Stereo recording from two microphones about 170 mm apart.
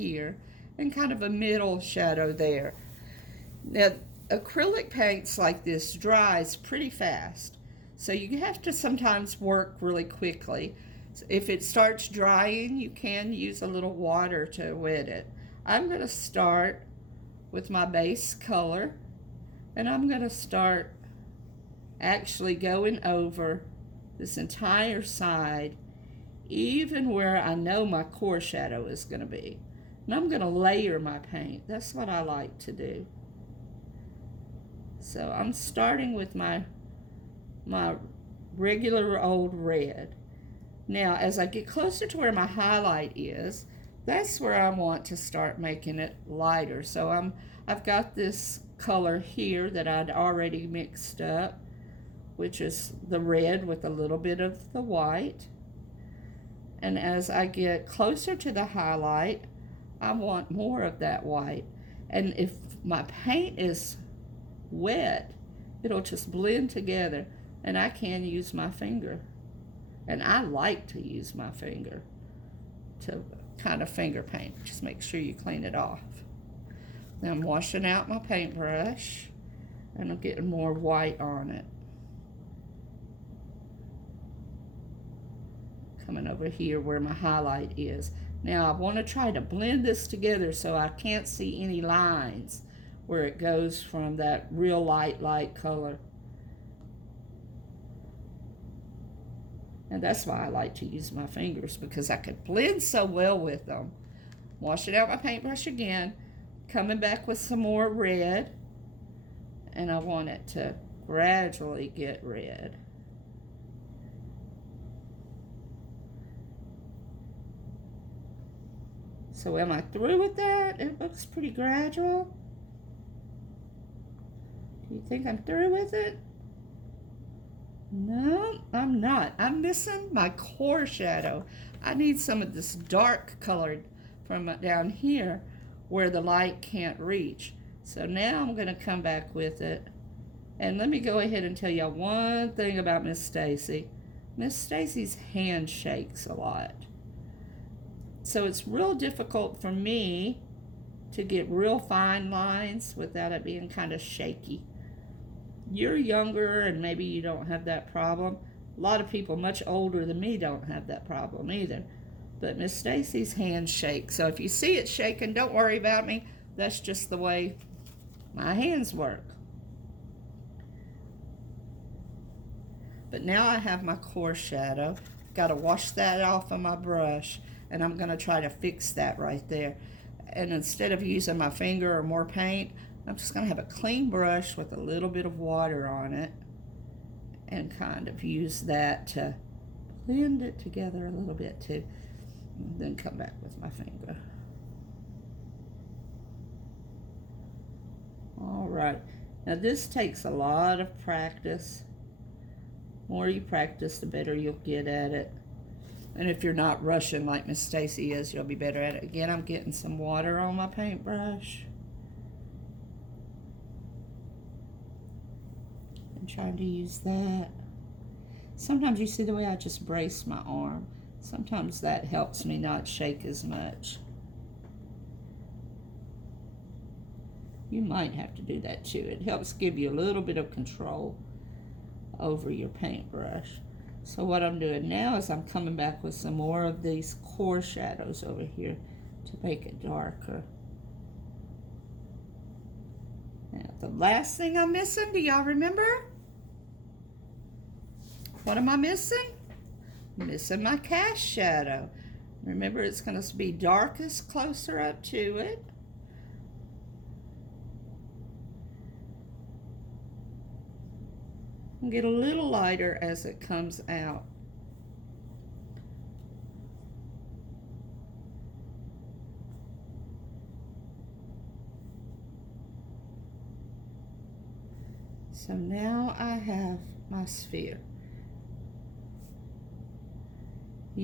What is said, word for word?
here and kind of a middle shadow there. Now, acrylic paints like this dries pretty fast, so you have to sometimes work really quickly. If it starts drying, you can use a little water to wet it. I'm going to start with my base color, and I'm going to start actually going over this entire side, even where I know my core shadow is going to be. And I'm going to layer my paint. That's what I like to do. So I'm starting with my, my regular old red. Now, as I get closer to where my highlight is, that's where I want to start making it lighter. So I'm, I've got this color here that I'd already mixed up, which is the red with a little bit of the white. And as I get closer to the highlight, I want more of that white. And if my paint is wet, it'll just blend together, and I can use my finger. And I like to use my finger to kind of finger paint. Just make sure you clean it off. Now I'm washing out my paintbrush, and I'm getting more white on it. Coming over here where my highlight is. Now I want to try to blend this together so I can't see any lines where it goes from that real light, light color. And that's why I like to use my fingers, because I could blend so well with them. Washing out my paintbrush again, coming back with some more red, and I want it to gradually get red. So am I through with that? It looks pretty gradual. Do you think I'm through with it? No, I'm not. I'm missing my core shadow. I need some of this dark colored from down here where the light can't reach. So now I'm going to come back with it. And let me go ahead and tell you one thing about Miss Stacy. Miss Stacy's hand shakes a lot. So it's real difficult for me to get real fine lines without it being kind of shaky. You're younger and maybe you don't have that problem. A lot of people much older than me don't have that problem either. But Miss Stacy's hands shake. So if you see it shaking, don't worry about me. That's just the way my hands work. But now I have my core shadow. Got to wash that off of my brush, and I'm going to try to fix that right there. And instead of using my finger or more paint, I'm just going to have a clean brush with a little bit of water on it and kind of use that to blend it together a little bit too. And then come back with my finger. All right. Now this takes a lot of practice. The more you practice, the better you'll get at it. And if you're not rushing like Miss Stacy is, you'll be better at it. Again, I'm getting some water on my paintbrush. I'm trying to use that. Sometimes you see the way I just brace my arm. Sometimes that helps me not shake as much. You might have to do that too. It helps give you a little bit of control over your paintbrush. So what I'm doing now is I'm coming back with some more of these core shadows over here to make it darker. Now the last thing I'm missing, do y'all remember? What am I missing? I'm missing my cast shadow. Remember, it's going to be darkest closer up to it. And get a little lighter as it comes out. So now I have my sphere.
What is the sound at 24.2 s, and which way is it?
Speech, 45° right (ahead or behind).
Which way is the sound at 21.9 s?
50° right (ahead or behind).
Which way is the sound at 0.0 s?
50° right (ahead or behind).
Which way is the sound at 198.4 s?
45° right (ahead or behind).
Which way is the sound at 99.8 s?
45° right (ahead or behind).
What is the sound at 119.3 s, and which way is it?
Speech, 45° right (ahead or behind).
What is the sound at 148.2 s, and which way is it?
A woman's voice, 45° right (ahead or behind).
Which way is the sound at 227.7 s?
35° right (ahead or behind).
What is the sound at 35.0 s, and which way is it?
Speech, 45° right (ahead or behind).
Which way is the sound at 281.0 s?
55° right (ahead or behind).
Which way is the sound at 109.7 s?
45° right (ahead or behind).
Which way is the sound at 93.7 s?
45° right (ahead or behind).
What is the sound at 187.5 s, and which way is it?
Speech, 45° right (ahead or behind).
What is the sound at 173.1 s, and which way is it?
Speech, 50° right (ahead or behind).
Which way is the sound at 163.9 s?
60° right (ahead or behind).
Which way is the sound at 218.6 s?
40° right (ahead or behind).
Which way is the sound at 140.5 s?
50° right (ahead or behind).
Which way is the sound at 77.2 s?
55° right (ahead or behind).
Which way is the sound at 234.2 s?
35° right (ahead or behind).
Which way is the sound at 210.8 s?
45° right (ahead or behind).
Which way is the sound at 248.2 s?
55° right (ahead or behind).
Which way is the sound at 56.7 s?
50° right (ahead or behind).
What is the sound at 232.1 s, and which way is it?
Speech, 35° right (ahead or behind).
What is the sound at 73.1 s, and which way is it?
Speech, 45° right (ahead or behind).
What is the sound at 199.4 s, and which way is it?
Speech, 45° right (ahead or behind).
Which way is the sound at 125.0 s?
45° right (ahead or behind).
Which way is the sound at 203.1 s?
45° right (ahead or behind).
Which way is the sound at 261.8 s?
50° right (ahead or behind).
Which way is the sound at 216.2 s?
40° right (ahead or behind).